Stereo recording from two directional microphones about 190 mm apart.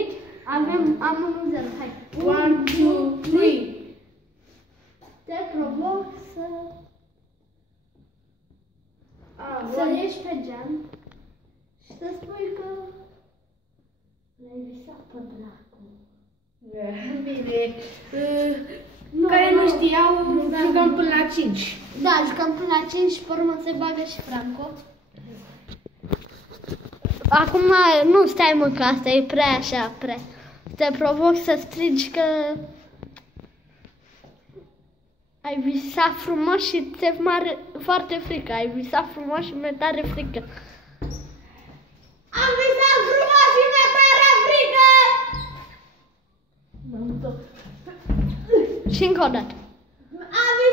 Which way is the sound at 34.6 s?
Centre (ahead or behind).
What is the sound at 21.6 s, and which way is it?
Child singing, 20° right (ahead or behind).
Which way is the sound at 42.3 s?
35° right (ahead or behind).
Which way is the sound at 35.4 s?
Centre (ahead or behind).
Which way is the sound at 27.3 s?
5° right (ahead or behind).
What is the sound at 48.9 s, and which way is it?
A woman's voice, centre (ahead or behind).